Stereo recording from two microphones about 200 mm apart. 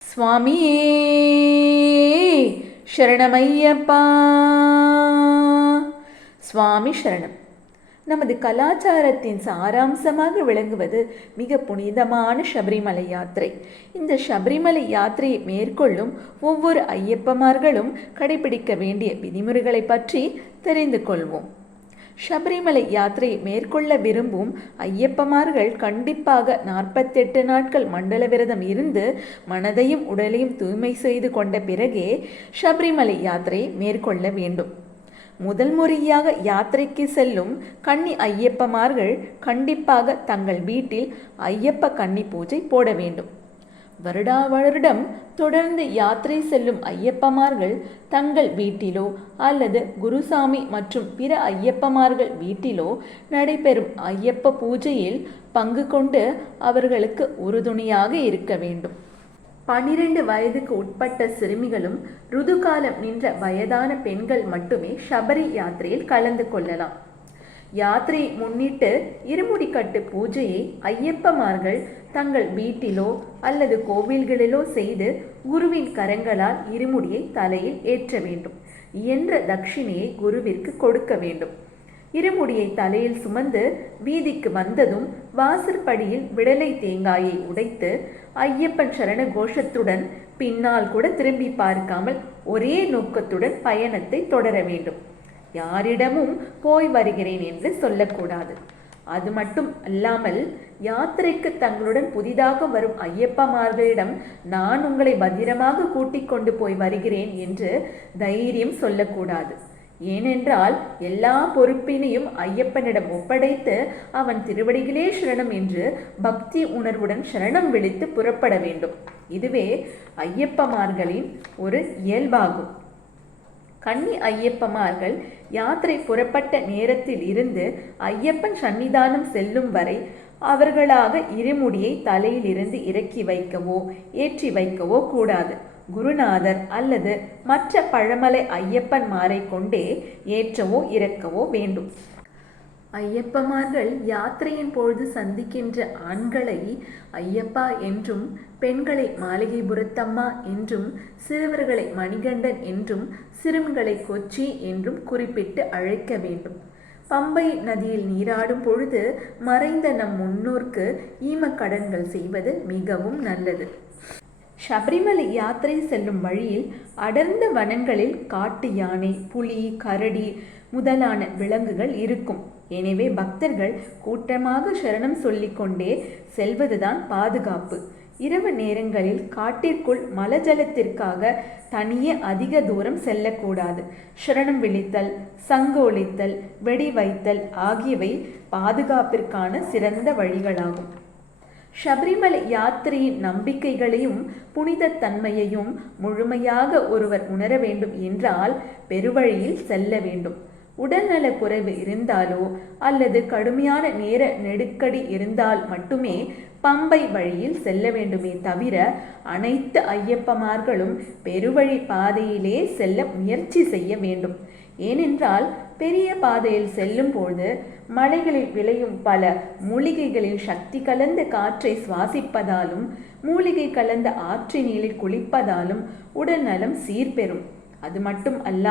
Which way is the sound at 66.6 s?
10° left (ahead or behind).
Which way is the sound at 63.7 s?
10° right (ahead or behind).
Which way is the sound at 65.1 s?
5° left (ahead or behind).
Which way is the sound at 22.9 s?
15° right (ahead or behind).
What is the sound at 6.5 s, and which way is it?
A woman's voice, 20° right (ahead or behind).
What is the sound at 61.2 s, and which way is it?
A woman's voice, 5° left (ahead or behind).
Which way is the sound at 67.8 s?
10° right (ahead or behind).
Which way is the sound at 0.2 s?
20° right (ahead or behind).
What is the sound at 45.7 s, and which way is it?
A woman's voice, 20° right (ahead or behind).